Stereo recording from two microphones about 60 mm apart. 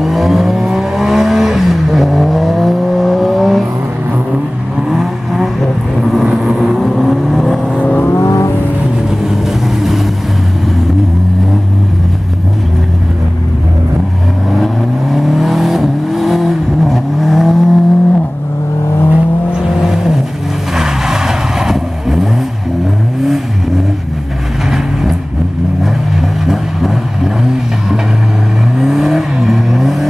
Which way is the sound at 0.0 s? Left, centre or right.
Centre.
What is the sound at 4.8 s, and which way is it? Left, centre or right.
Vehicle, centre.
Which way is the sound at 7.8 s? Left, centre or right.
Left.